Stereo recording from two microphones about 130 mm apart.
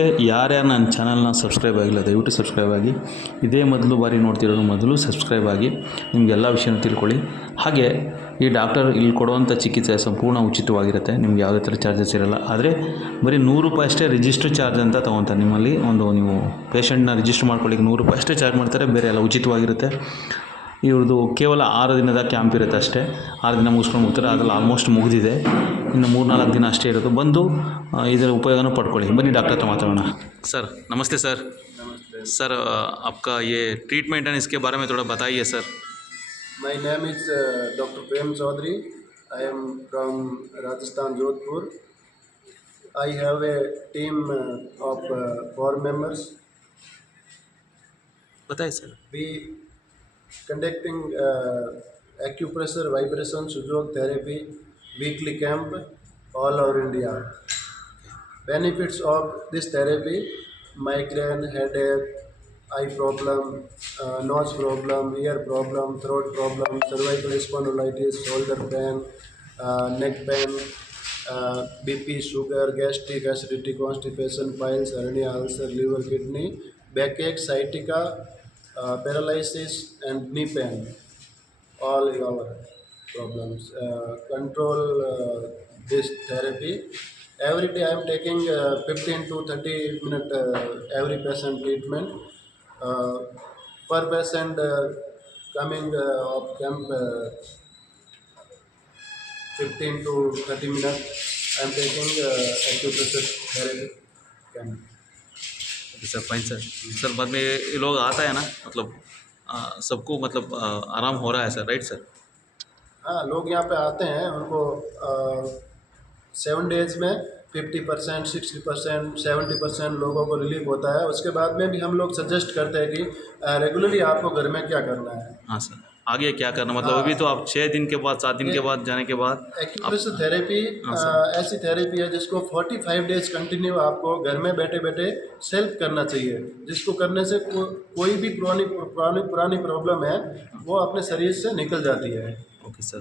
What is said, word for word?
ಯಾರ್ಯಾರು ನನ್ನ ಚಾನಲ್ನ ಸಬ್ಸ್ಕ್ರೈಬ್ ಆಗಿಲ್ಲ ದಯವಿಟ್ಟು ಸಬ್ಸ್ಕ್ರೈಬ್ ಆಗಿ. ಇದೇ ಮೊದಲು ಬಾರಿ ನೋಡ್ತಿರೋರು ಮೊದಲು ಸಬ್ಸ್ಕ್ರೈಬ್ ಆಗಿ ನಿಮಗೆಲ್ಲ ವಿಷಯನ ತಿಳ್ಕೊಳ್ಳಿ. ಹಾಗೆ ಈ ಡಾಕ್ಟರ್ ಇಲ್ಲಿ ಕೊಡುವಂಥ ಚಿಕಿತ್ಸೆ ಸಂಪೂರ್ಣ ಉಚಿತವಾಗಿರುತ್ತೆ, ನಿಮ್ಗೆ ಯಾವುದೇ ಥರ ಚಾರ್ಜಸ್ ಇರೋಲ್ಲ. ಆದರೆ ಬರೀ ನೂರು ರೂಪಾಯಿ ಅಷ್ಟೇ ರಿಜಿಸ್ಟರ್ ಚಾರ್ಜ್ ಅಂತ ತೊಗೊತಾರೆ. ನಿಮ್ಮಲ್ಲಿ ಒಂದು ನೀವು ಪೇಷಂಟ್ನ ರಿಜಿಸ್ಟರ್ ಮಾಡ್ಕೊಳ್ಳಿಕ್ಕೆ ನೂರು ರೂಪಾಯಿ ಅಷ್ಟೇ ಚಾರ್ಜ್ ಮಾಡ್ತಾರೆ, ಬೇರೆ ಎಲ್ಲ ಉಚಿತವಾಗಿರುತ್ತೆ. ಇವ್ರದ್ದು ಕೇವಲ ಆರು ದಿನದ ಕ್ಯಾಂಪ್ ಇರುತ್ತೆ ಅಷ್ಟೇ. ಆರು ದಿನ ಮುಗಿಸ್ಕೊಂಡು ಹೋಗ್ತಾರೆ, ಅದೆಲ್ಲ ಆಲ್ಮೋಸ್ಟ್ ಮುಗಿದಿದೆ. ಇನ್ನು ಮೂರು ನಾಲ್ಕು ದಿನ ಅಷ್ಟೇ ಇರೋದು. ಬಂದು ಇದರ ಉಪಯೋಗನೂ ಪಡ್ಕೊಳ್ಳಿ. ಬನ್ನಿ ಡಾಕ್ಟರ್ ಹತ್ರ ಮಾತಾಡೋಣ. सर नमस्ते सर. नमस्ते सर. आपका ये ट्रीटमेंट है इसके बारे में थोड़ा बताइए sir. My name is doctor Prem Chaudhary. I am from Rajasthan Jodhpur. I have a team of four members. बताइए sir. We conducting uh, acupressure, vibration, Sujok therapy, weekly camp all over India. Benefits of this therapy: migraine, headache, eye problem, uh, nose problem, ear problem, throat problem, cervical spondylitis, shoulder pain, uh, neck pain, uh, B P, sugar, gastric, acidity, constipation, piles, hernia, ulcer, liver, kidney, backache, sciatica, Uh, paralysis and knee pain, all our problems. Uh, control uh, this therapy. Every day I am taking uh, fifteen to thirty minute uh, every patient treatment. Uh, per patient uh, coming uh, of camp uh, fifteen to thirty minutes I am taking uh, acupressure therapy camp. Sir fine sir. Sir बाद में ये लोग आता है ना, मतलब आ, सबको मतलब आ, आराम हो रहा है सर, राइट सर? हाँ, लोग यहाँ पे आते हैं, उनको सेवन डेज़ में fifty percent sixty percent seventy percent लोगों को रिलीफ होता है. उसके बाद में भी हम लोग सजेस्ट करते हैं कि रेगुलरली आपको घर में क्या करना है. हाँ सर, आगे क्या करना, मतलब अभी तो आप छः दिन के बाद सात दिन के बाद जाने के बाद एक्यूप्रेशर थेरेपी ऐसी थेरेपी है जिसको फोर्टी फाइव डेज कंटिन्यू आपको घर में बैठे बैठे सेल्फ करना चाहिए. जिसको करने से को, कोई भी पुरानी पुरानी पुरानी प्रॉब्लम है वो अपने शरीर से निकल जाती है. Okay sir.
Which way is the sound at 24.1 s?
70° left (ahead or behind).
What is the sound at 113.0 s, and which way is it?
Speech, 5° left (ahead or behind).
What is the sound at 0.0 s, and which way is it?
A man's voice, 60° left (ahead or behind).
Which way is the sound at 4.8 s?
70° left (ahead or behind).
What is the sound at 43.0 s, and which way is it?
Speech, 5° left (ahead or behind).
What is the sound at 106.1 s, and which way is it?
A man's voice, 10° left (ahead or behind).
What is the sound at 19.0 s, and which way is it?
A man's voice, 55° left (ahead or behind).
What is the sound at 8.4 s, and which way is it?
Speech, 35° left (ahead or behind).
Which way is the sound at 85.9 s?
Centre (ahead or behind).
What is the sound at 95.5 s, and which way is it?
Speech, centre (ahead or behind).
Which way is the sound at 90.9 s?
5° left (ahead or behind).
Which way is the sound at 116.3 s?
Centre (ahead or behind).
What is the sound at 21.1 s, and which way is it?
A man's voice, 70° left (ahead or behind).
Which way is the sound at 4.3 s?
50° left (ahead or behind).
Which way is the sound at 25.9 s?
40° left (ahead or behind).